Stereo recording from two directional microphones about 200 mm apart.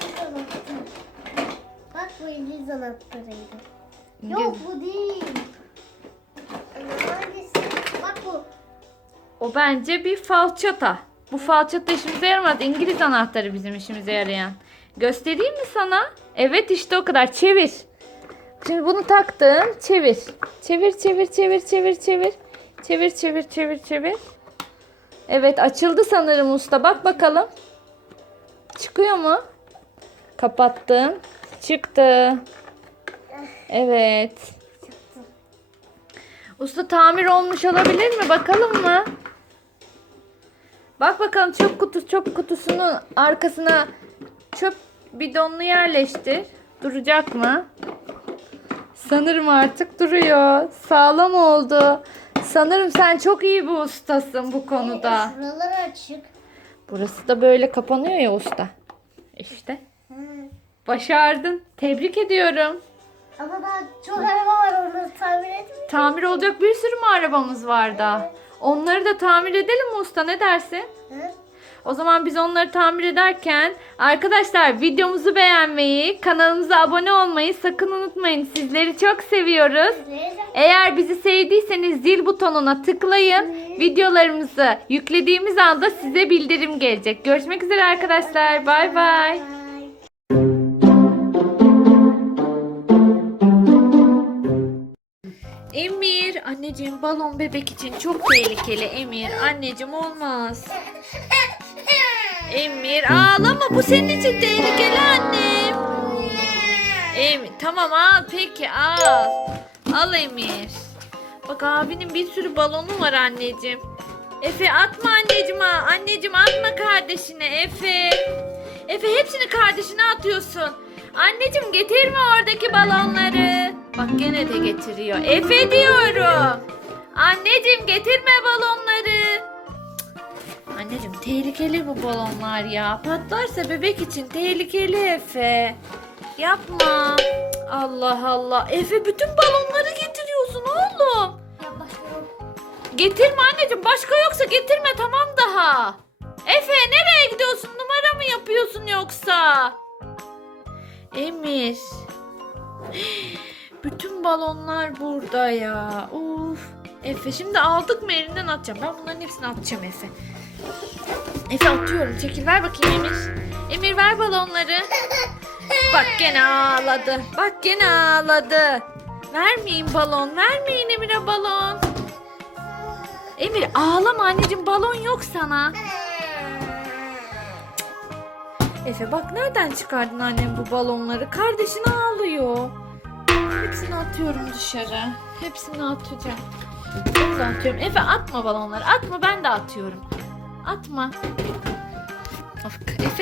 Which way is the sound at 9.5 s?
5° right (ahead or behind).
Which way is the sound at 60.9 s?
5° right (ahead or behind).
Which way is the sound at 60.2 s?
20° right (ahead or behind).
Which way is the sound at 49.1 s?
25° right (ahead or behind).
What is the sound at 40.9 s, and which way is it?
A woman's voice, 5° right (ahead or behind).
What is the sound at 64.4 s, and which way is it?
Child singing, 10° right (ahead or behind).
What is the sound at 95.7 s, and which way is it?
A woman's voice, centre (ahead or behind).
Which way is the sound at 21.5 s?
20° right (ahead or behind).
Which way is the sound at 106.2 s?
10° left (ahead or behind).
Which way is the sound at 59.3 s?
15° right (ahead or behind).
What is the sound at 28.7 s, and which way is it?
A woman's voice, 20° right (ahead or behind).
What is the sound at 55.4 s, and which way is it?
A woman's voice, 20° right (ahead or behind).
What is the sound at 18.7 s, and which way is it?
Speech, 15° right (ahead or behind).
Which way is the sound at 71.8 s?
Centre (ahead or behind).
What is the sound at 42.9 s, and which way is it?
A woman's voice, 20° right (ahead or behind).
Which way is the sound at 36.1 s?
Centre (ahead or behind).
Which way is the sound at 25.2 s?
15° right (ahead or behind).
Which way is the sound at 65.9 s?
5° right (ahead or behind).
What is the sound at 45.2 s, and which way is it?
A woman's voice, 10° right (ahead or behind).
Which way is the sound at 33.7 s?
25° right (ahead or behind).